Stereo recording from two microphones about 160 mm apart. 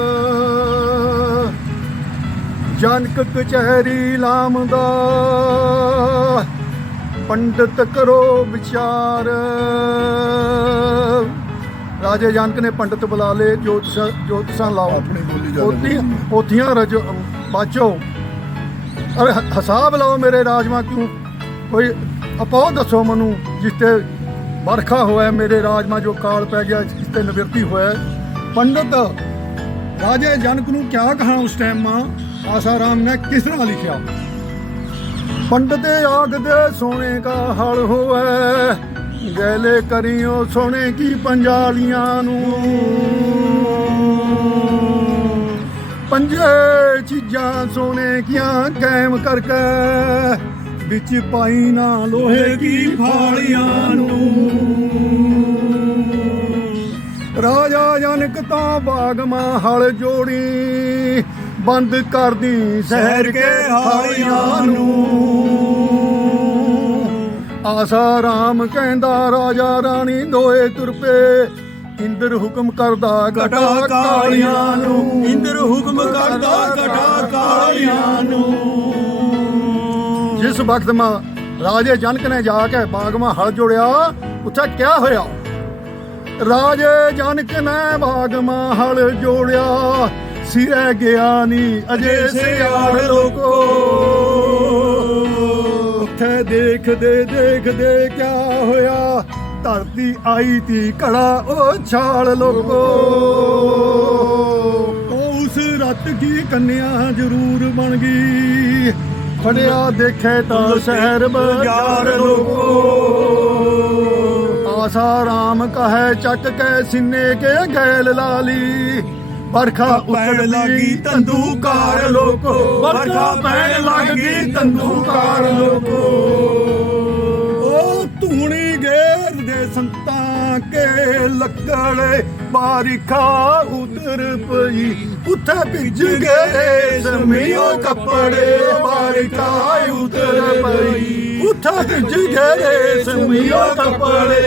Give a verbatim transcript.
ਜਨਕ ਕਚਹਿਰੀ ਲਾਮਦਾ ਪੰਡਤ ਕਰੋ ਵਿਚਾਰ। ਰਾਜੇ ਜਨਕ ਨੇ ਪੰਡਤ ਬੁਲਾ ਲਏ, ਜੋਤਿਸ਼ ਜੋਤਿਸ਼ਾਂ ਲਾਓ, ਆਪਣੀ ਬੋਲੀ ਪੋਥੀਆਂ ਰਜੋ ਬਾਚੋ, ਅਰੇ ਹਿਸਾਬ ਲਾਓ ਮੇਰੇ ਰਾਜਮਾ ਕਿਉਂ ਕੋਈ ਅਪੋ ਦੱਸੋ ਮੈਨੂੰ, ਜਿਸ ਤੇ ਵਰਖਾ ਹੋਇਆ ਮੇਰੇ ਰਾਜਮਾ ਜੋ ਕਾਲ ਪੈ ਗਿਆ, ਜਿਸ ਤੇ ਨਿਵਰਤੀ ਹੋਇਆ। ਪੰਡਤ ਰਾਜੇ ਜਨਕ ਨੂੰ ਕਿਆ ਕਹਾਂ ਉਸ ਟਾਈਮ ਮਾਂ ਆਸਾਰਾਮ ਨੇ ਕਿਸ ਤਰ੍ਹਾਂ ਲਿਖਿਆ। ਪੰਡਤ ਆਖਦੇ ਸੋਨੇ ਕਾ ਹਲ ਹੋਵੇ, ਗੈਲੇ ਕਰੀਓ ਸੋਨੇ ਕੀ ਪੰਜਾਲੀਆਂ ਨੂੰ। ਪੰਜੇ ਚੀਜ਼ਾਂ ਸੋਨੇ ਕੀਆਂ ਕਾਇਮ ਕਰਕੇ, ਵਿੱਚ ਪਾਈ ਨਾ ਲੋਹੇ ਕੀ ਫਾਲੀਆਂ ਨੂੰ। ਰਾਜਾ ਜਨਕ ਤਾਂ ਬਾਗਮਾਂ ਹਲ ਜੋੜੀ, ਬੰਦ ਕਰਦੀ ਸ਼ਹਿਰ ਕੇ ਹਾਲੀਆਂ ਨੂੰ। ਆਸਾ ਰਾਮ ਕਹਿੰਦਾ ਰਾਜਾ ਰਾਣੀ ਦੋਏ ਤੁਰ ਪਏ, ਇੰਦਰ ਹੁਕਮ ਕਰਦਾ ਘਟਾ ਕਾਲੀਆਂ ਨੂੰ। ਇੰਦਰ ਹੁਕਮ ਕਰਦਾ ਘਟਾ ਕਾਲੀਆਂ ਨੂੰ। ਜਿਸ ਵਕਤ ਮਾਂ ਰਾਜੇ ਜਨਕ ਨੇ ਜਾ ਕੇ ਬਾਗਮਾਂ ਹਲ ਜੋੜਿਆ, ਉੱਥੇ ਕਿਆ ਹੋਇਆ। ਰਾਜੇ ਜਨਕ ਨੇ ਬਾਗਮਾਂ ਹਲ ਜੋੜਿਆ, ਸਿਰੇ ਗਿਆ ਨੀ ਅਜੇ ਸਿਆੜ ਲੋਕੋ। ਉੱਥੇ ਦੇਖਦੇ ਦੇਖਦੇ ਕਿਆ ਹੋਇਆ, ਧਰਤੀ ਆਈ ਤੀ ਘੜਾ ਉਹ ਛਾਲ ਲੋਕੋ। ਉਸ ਰੱਤ ਕੀ ਕੰਨਿਆ ਜ਼ਰੂਰ ਬਣ ਗਈ, ਫੜਿਆ ਦੇਖੇ ਤਾਂ ਸ਼ਹਿਰ ਬਾਜ਼ਾਰ ਲੋਕੋ। ਆਸਾ ਰਾਮ ਕਹੇ ਚੱਕ ਕੇ ਸਿੰਨੇ ਕੇ ਗੈਲ ਲਾਲੀ, ਬਰਖਾ ਪੈਣ ਲੱਗੀ ਤੰਦੂਕਾਰ ਲੋਕੋ। ਬਰਖਾ ਪੈਣ ਲੱਗੀ ਤੰਦੂਕਾਰ ਲੋਕੋ। ਉਹ ਧੂਣੀ ਗੇਰ ਦੇ ਸੰਤਾਂ ਕੇ ਲੱਕੜੇ, ਬਾਰਿਖਾ ਉਤਰ ਪਈ ਉੱਥੇ ਭਿੱਜ ਗਏ ਜ਼ਮੀਓ ਕੱਪੜੇ। ਬਾਰਿਖਾ ਉਤਰ ਪਈ ਉੱਥੇ ਭਿੱਜ ਗਏ ਜ਼ਮੀਓ ਕੱਪੜੇ।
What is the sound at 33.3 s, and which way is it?
Speech, 90° left.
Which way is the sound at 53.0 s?
75° right (ahead or behind).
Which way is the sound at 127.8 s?
Centre (ahead or behind).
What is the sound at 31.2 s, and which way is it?
Speech, 40° left (ahead or behind).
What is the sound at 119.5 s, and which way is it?
Speech, centre (ahead or behind).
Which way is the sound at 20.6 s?
Centre (ahead or behind).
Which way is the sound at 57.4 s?
20° right (ahead or behind).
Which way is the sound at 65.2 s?
20° right (ahead or behind).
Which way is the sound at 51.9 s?
40° right (ahead or behind).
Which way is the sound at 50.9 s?
20° right (ahead or behind).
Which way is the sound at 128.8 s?
40° right (ahead or behind).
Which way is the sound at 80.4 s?
Centre (ahead or behind).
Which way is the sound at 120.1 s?
20° right (ahead or behind).